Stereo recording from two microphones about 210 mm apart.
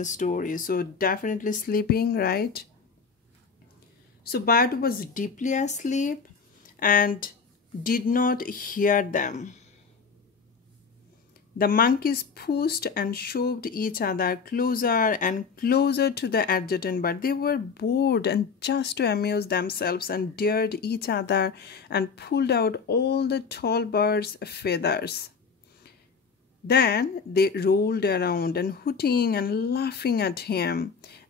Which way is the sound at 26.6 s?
50° left (ahead or behind).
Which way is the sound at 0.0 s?
35° left (ahead or behind).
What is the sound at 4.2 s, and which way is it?
Speech, 45° left (ahead or behind).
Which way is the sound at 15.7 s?
50° left (ahead or behind).